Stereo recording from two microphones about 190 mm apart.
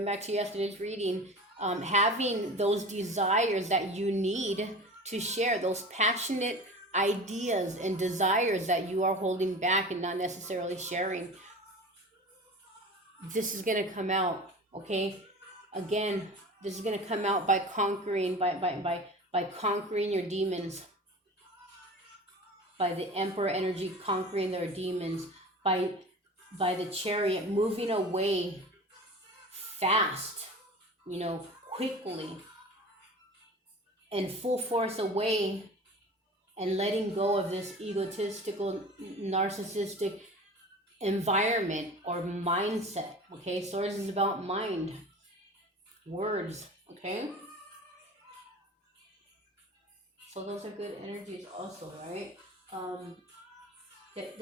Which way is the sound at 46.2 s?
35° right (ahead or behind).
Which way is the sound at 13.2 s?
45° right (ahead or behind).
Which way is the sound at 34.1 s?
30° right (ahead or behind).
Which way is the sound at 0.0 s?
35° right (ahead or behind).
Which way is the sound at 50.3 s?
35° right (ahead or behind).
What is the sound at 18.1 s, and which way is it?
A woman's voice, 35° right (ahead or behind).